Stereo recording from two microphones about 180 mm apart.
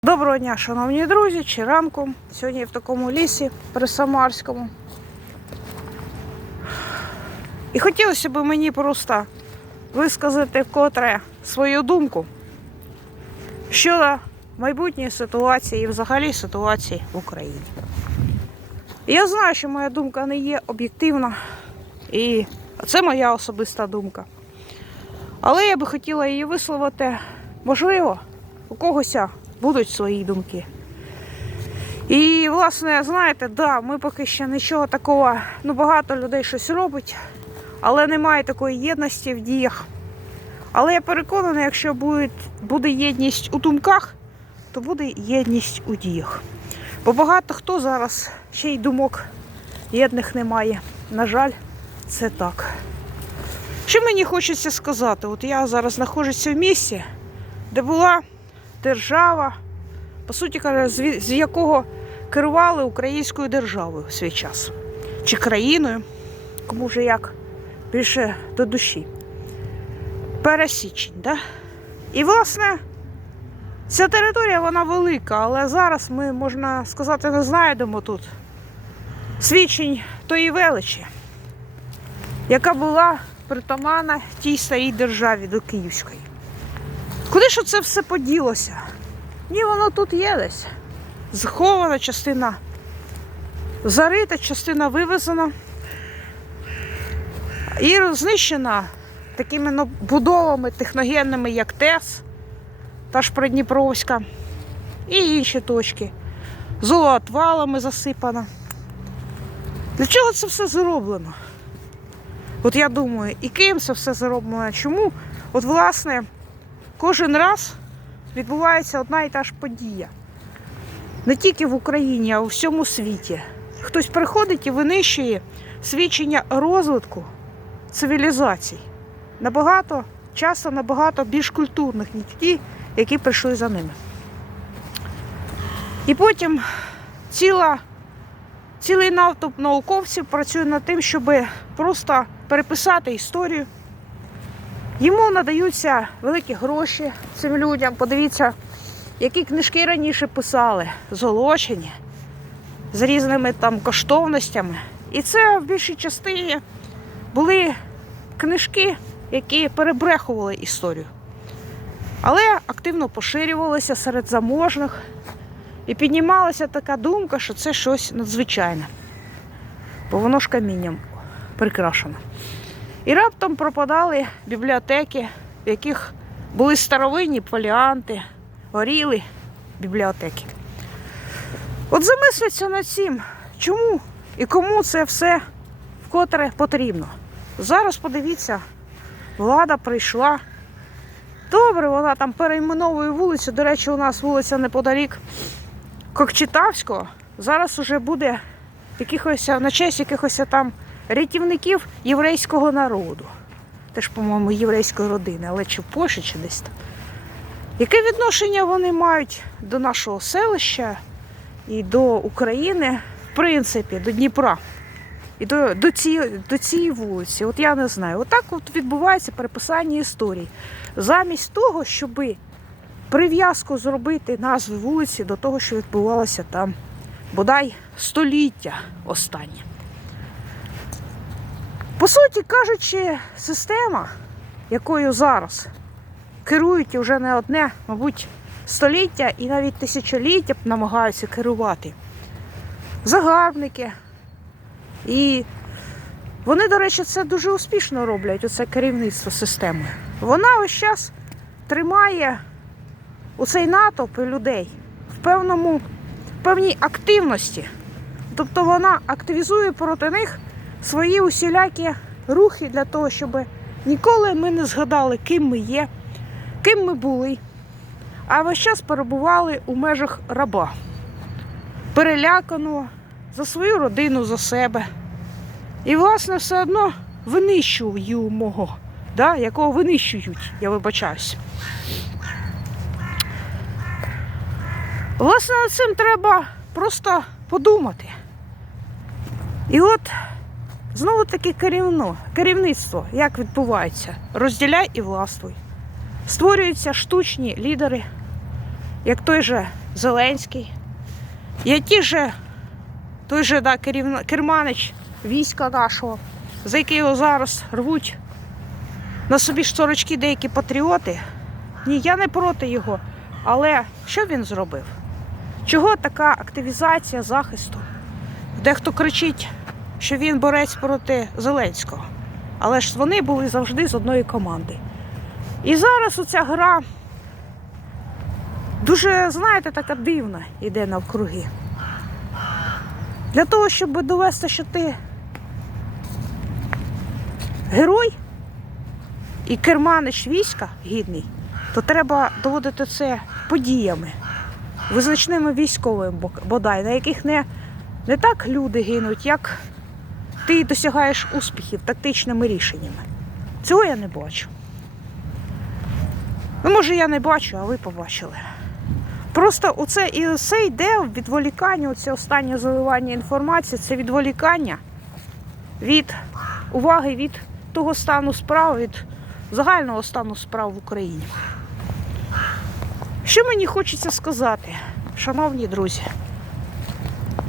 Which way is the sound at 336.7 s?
15° left (ahead or behind).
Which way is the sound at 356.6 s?
5° left (ahead or behind).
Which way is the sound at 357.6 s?
10° right (ahead or behind).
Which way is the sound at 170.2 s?
5° left (ahead or behind).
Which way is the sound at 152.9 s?
5° left (ahead or behind).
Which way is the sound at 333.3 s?
15° left (ahead or behind).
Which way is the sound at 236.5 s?
15° left (ahead or behind).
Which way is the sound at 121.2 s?
15° left (ahead or behind).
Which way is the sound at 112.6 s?
10° left (ahead or behind).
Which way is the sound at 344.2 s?
55° left (ahead or behind).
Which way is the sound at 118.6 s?
15° left (ahead or behind).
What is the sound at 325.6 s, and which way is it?
Speech, 5° left (ahead or behind).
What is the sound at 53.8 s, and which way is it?
A woman's voice, 5° left (ahead or behind).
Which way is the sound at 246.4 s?
10° left (ahead or behind).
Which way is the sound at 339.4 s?
5° left (ahead or behind).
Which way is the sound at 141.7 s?
Centre (ahead or behind).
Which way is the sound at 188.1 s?
15° left (ahead or behind).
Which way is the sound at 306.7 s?
Centre (ahead or behind).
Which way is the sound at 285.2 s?
10° left (ahead or behind).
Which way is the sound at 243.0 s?
10° left (ahead or behind).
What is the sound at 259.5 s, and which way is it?
Speech, 15° left (ahead or behind).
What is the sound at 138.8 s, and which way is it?
Speech, 5° left (ahead or behind).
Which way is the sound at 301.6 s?
Centre (ahead or behind).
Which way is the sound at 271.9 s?
Centre (ahead or behind).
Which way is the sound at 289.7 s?
10° left (ahead or behind).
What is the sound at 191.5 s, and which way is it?
Speech, 10° left (ahead or behind).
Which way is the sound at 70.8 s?
5° left (ahead or behind).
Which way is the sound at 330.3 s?
10° left (ahead or behind).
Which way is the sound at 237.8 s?
Centre (ahead or behind).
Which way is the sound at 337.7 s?
10° left (ahead or behind).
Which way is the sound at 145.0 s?
10° left (ahead or behind).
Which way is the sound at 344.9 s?
10° left (ahead or behind).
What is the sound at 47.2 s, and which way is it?
A woman's voice, centre (ahead or behind).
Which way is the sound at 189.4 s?
10° left (ahead or behind).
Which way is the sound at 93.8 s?
10° left (ahead or behind).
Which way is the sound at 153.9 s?
Centre (ahead or behind).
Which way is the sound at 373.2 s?
10° left (ahead or behind).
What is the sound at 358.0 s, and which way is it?
Speech, 5° left (ahead or behind).